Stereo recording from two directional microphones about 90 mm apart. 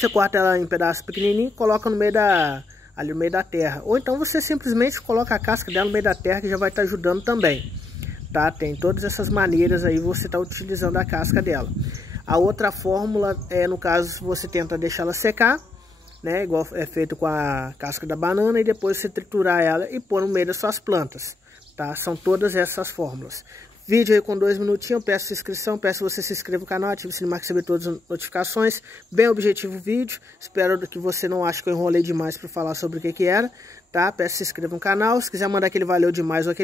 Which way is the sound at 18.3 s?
30° right (ahead or behind).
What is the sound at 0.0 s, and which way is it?
Speech, 30° right (ahead or behind).